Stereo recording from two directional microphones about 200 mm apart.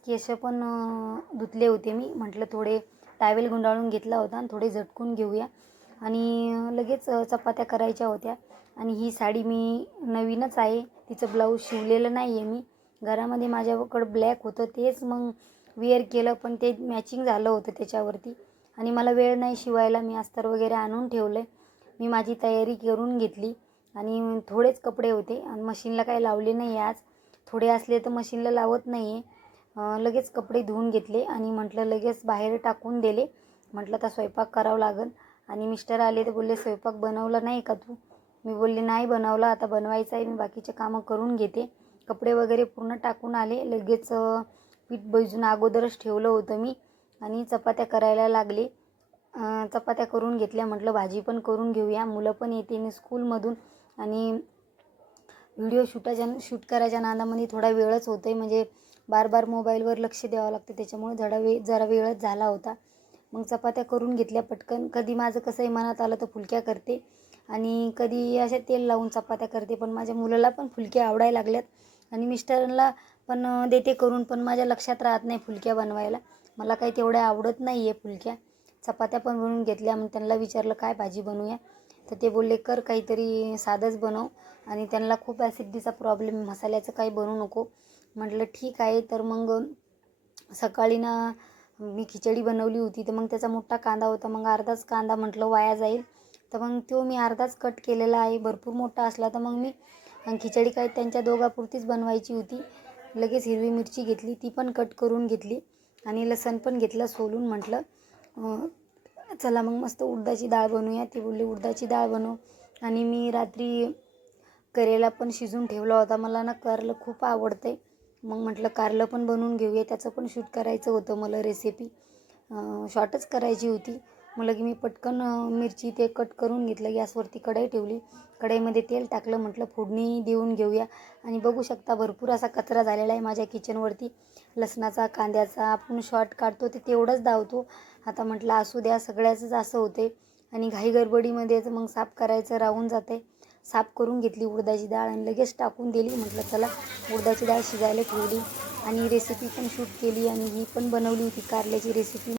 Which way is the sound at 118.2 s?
Centre (ahead or behind).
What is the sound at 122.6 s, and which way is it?
Speech, 5° left (ahead or behind).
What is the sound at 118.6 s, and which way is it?
Speech, 20° left (ahead or behind).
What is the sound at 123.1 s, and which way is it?
A woman's voice, 20° left (ahead or behind).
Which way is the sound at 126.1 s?
Centre (ahead or behind).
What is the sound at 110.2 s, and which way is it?
Speech, 15° left (ahead or behind).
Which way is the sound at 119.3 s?
5° left (ahead or behind).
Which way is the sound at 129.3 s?
Centre (ahead or behind).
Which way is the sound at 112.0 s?
Centre (ahead or behind).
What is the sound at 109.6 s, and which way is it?
Speech, centre (ahead or behind).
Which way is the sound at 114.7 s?
15° left (ahead or behind).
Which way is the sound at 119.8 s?
15° left (ahead or behind).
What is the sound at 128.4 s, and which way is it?
Speech, 15° left (ahead or behind).